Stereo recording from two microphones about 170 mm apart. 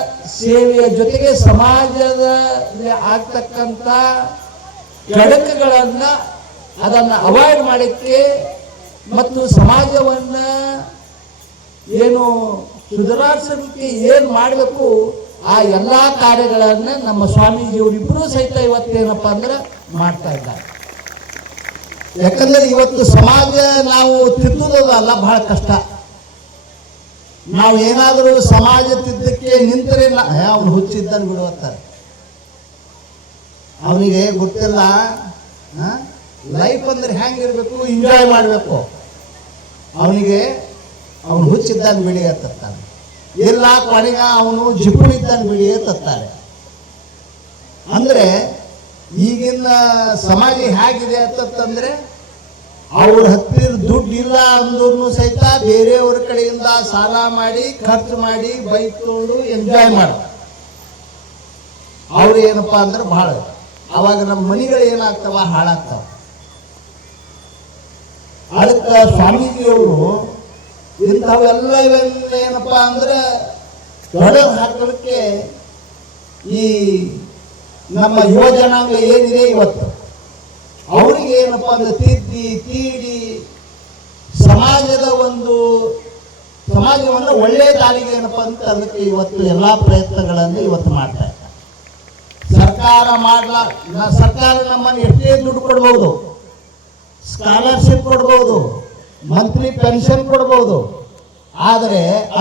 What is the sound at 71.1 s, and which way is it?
A man's voice, 50° left (ahead or behind).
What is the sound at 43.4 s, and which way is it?
Music, 55° left (ahead or behind).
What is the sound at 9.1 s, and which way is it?
A man's voice, 55° left (ahead or behind).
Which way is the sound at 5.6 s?
55° left (ahead or behind).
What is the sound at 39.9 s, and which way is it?
A man's voice, 55° left (ahead or behind).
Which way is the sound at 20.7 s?
80° left.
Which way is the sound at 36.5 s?
60° left (ahead or behind).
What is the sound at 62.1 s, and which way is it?
A man's voice, 55° left (ahead or behind).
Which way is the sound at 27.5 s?
55° left (ahead or behind).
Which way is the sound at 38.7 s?
55° left (ahead or behind).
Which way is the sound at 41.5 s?
55° left (ahead or behind).